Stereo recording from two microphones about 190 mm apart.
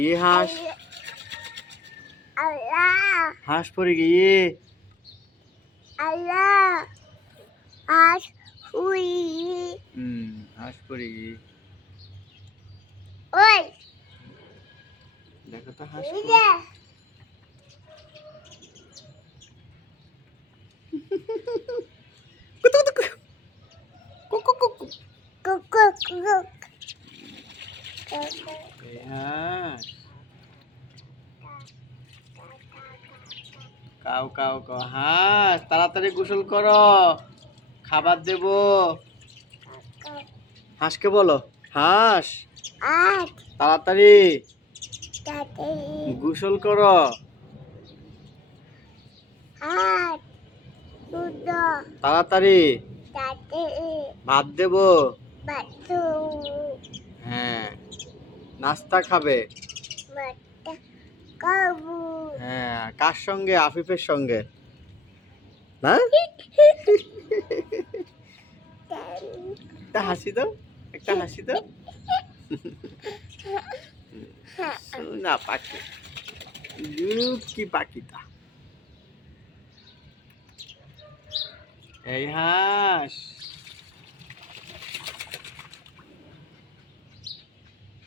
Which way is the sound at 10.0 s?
10° left (ahead or behind).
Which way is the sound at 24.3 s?
10° left (ahead or behind).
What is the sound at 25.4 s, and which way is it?
A child's voice, centre (ahead or behind).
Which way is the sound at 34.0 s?
25° left (ahead or behind).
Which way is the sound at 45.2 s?
Centre (ahead or behind).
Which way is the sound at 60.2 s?
5° left (ahead or behind).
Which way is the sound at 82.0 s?
20° left (ahead or behind).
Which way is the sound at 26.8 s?
60° right (ahead or behind).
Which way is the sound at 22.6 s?
10° left (ahead or behind).